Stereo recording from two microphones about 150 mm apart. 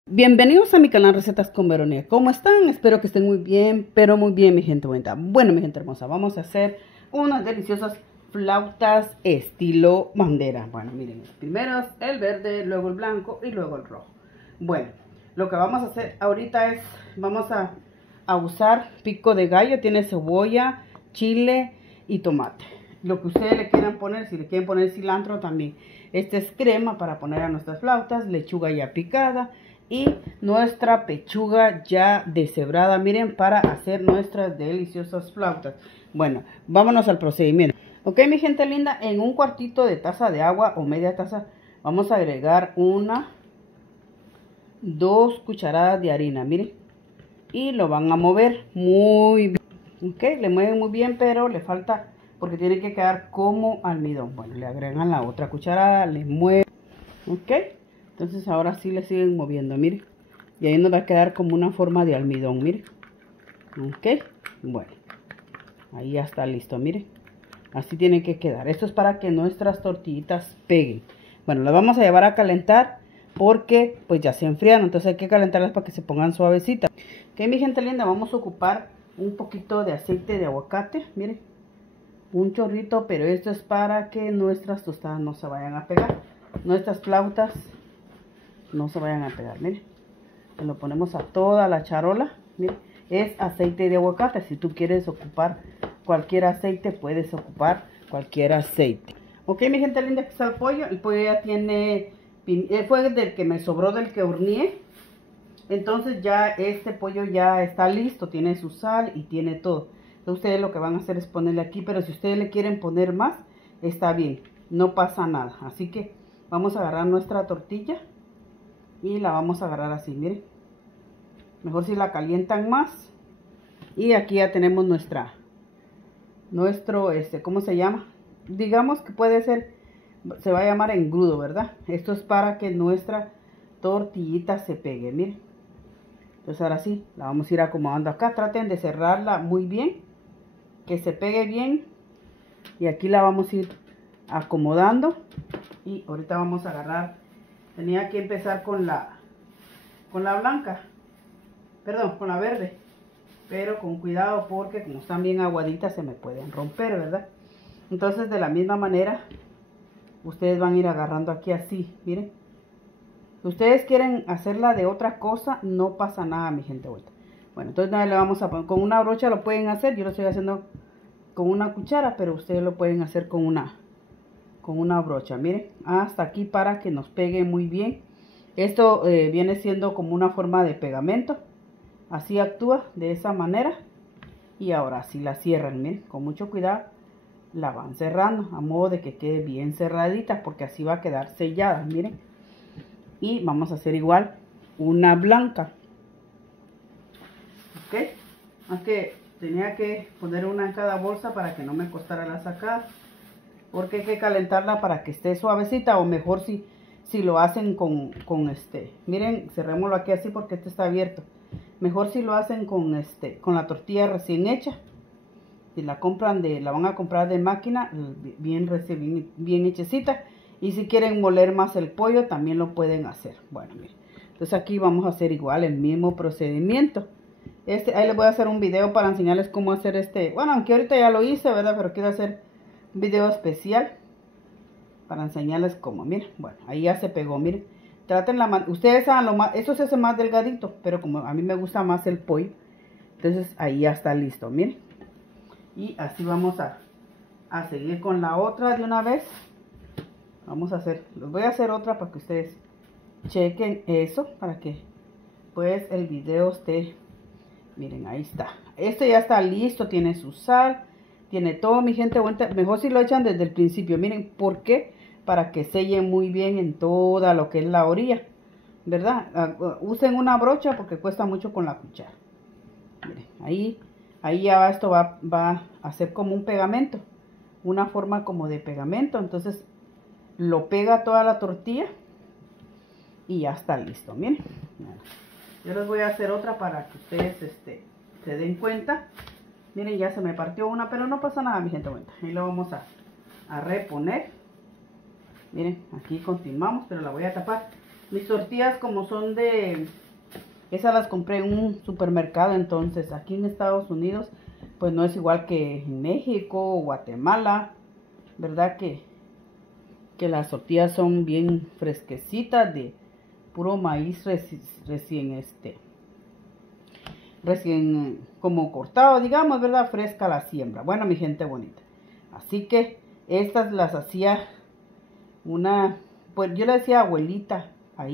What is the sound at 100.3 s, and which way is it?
A woman's voice, 25° left (ahead or behind).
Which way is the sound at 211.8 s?
25° left (ahead or behind).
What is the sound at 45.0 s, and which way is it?
Speech, 40° left (ahead or behind).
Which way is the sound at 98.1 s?
50° left (ahead or behind).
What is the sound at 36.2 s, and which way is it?
Speech, 50° left (ahead or behind).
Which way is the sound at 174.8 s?
25° left (ahead or behind).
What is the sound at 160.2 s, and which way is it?
Speech, 25° left (ahead or behind).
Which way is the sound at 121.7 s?
25° left (ahead or behind).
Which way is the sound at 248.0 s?
25° left (ahead or behind).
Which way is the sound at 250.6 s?
25° left (ahead or behind).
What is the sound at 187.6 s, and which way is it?
Speech, 25° left (ahead or behind).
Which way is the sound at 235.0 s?
25° left (ahead or behind).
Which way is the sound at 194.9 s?
55° left (ahead or behind).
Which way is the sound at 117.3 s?
30° left (ahead or behind).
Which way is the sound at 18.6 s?
40° left (ahead or behind).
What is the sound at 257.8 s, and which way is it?
Speech, 30° left (ahead or behind).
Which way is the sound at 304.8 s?
30° left (ahead or behind).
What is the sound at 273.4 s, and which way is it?
Speech, 35° left (ahead or behind).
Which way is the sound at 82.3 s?
20° left (ahead or behind).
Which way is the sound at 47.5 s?
45° left (ahead or behind).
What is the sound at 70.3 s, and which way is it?
Speech, 55° left (ahead or behind).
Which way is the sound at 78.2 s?
30° left (ahead or behind).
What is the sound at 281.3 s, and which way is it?
Speech, 25° left (ahead or behind).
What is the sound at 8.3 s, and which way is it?
Speech, 35° left (ahead or behind).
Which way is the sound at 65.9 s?
50° left (ahead or behind).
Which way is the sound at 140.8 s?
30° left (ahead or behind).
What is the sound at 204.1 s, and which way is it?
Speech, 25° left (ahead or behind).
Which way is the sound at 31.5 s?
40° left (ahead or behind).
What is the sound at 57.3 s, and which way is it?
Speech, 65° left (ahead or behind).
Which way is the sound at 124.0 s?
30° left (ahead or behind).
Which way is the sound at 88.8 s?
10° left (ahead or behind).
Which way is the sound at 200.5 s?
15° left (ahead or behind).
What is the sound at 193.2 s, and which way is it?
Speech, 20° left (ahead or behind).